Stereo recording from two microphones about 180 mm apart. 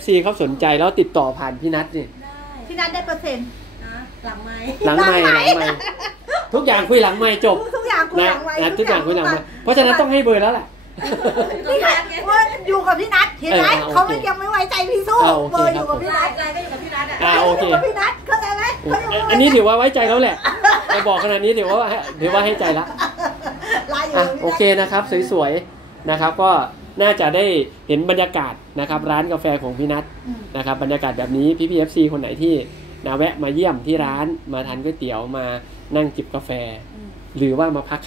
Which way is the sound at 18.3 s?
5° right (ahead or behind).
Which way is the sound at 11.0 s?
80° right.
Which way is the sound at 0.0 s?
40° right (ahead or behind).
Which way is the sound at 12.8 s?
Centre (ahead or behind).